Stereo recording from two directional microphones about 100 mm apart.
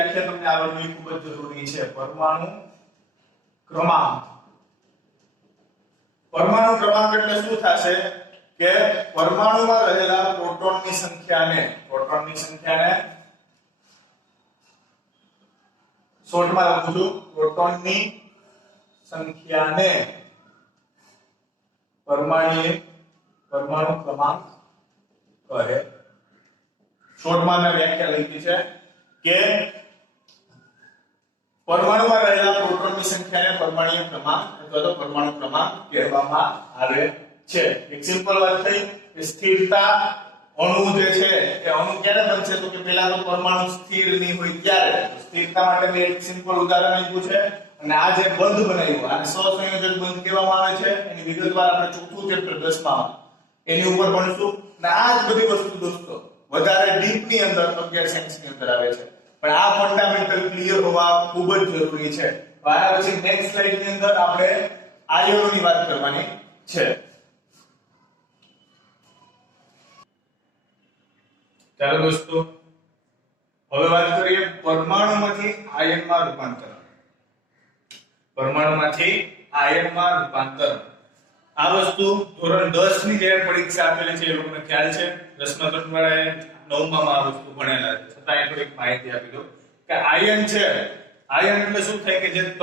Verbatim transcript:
વ્યાખ્યા તમને આવડવી ખૂબ જ જરૂરી છે. પરમાણુ ક્રમાંક. પરમાણુ ક્રમાંક એટલે શું થશે કે પરમાણુમાં રહેલા પ્રોટોનની સંખ્યાને પ્રોટોનની સંખ્યાને શોર્ટમાં લખું છું, પ્રોટોનની સંખ્યાને પરમાણુ પરમાણુ ક્રમાંક કહે. શોર્ટમાં મેં વ્યાખ્યા લખી છે કે પરમાણુમાં રહેલા પ્રોટોનની સંખ્યાને પરમાણુ ક્રમાંક અથવા તો પરમાણુ ક્રમાંક કહેવામાં આવે છે. એક સિમ્પલ વાત થઈ કે સ્થિરતા અણુ જે છે એ અણુ ક્યારે બનશે તો કે પહેલા તો પરમાણુ સ્થિર નહીં હોય ત્યારે. સ્થિરતા માટે મેં એક સિમ્પલ ઉદાહરણ આપ્યું છે અને આ જે બંધ બનાવ્યું આને સહસંયોજક બંધ કહેવામાં આવે છે. એની વિગતવાર આપણે ચોથું ચેપ્ટર દસમાં એની ઉપર ભણશું. અને આ જ બધી વસ્તુ દોસ્તો વધારે ડીપ ની અંદર અગિયાર સાયન્સ ની અંદર આવે છે, પણ આ ફંડામેન્ટલ ક્લિયર હોવા ખૂબ જ જરૂરી છે. આના પછી નેક્સ્ટ સ્લાઇડ ની અંદર આપણે આયનોની વાત કરવાની છે. ચાલો દોસ્તો હવે વાત કરીએ પરમાણુમાંથી આયનમાં રૂપાંતર. પરમાણુમાંથી આયનમાં રૂપાંતર આ વસ્તુ ધોરણ દસ ની જે પરીક્ષા આપેલી છે એ લોકોને ખ્યાલ છે. દસમા ધોરણ વાળાએ નવમા માં આ વસ્તુ ભણેલા છે, છતાં એ થોડીક માહિતી આપી દો કે આયન છે. આયન એટલે શું થાય કે જે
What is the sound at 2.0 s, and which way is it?
A man's voice, 25° left (ahead or behind).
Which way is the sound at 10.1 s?
25° left (ahead or behind).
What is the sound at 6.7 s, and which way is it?
A man's voice, 25° left (ahead or behind).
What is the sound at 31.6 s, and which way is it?
A man's voice, 30° left (ahead or behind).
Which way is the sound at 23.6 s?
30° left (ahead or behind).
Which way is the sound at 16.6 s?
30° left (ahead or behind).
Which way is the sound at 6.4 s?
35° left (ahead or behind).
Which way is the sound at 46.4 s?
25° left (ahead or behind).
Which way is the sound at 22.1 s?
35° left (ahead or behind).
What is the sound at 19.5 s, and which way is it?
A man's voice, 30° left (ahead or behind).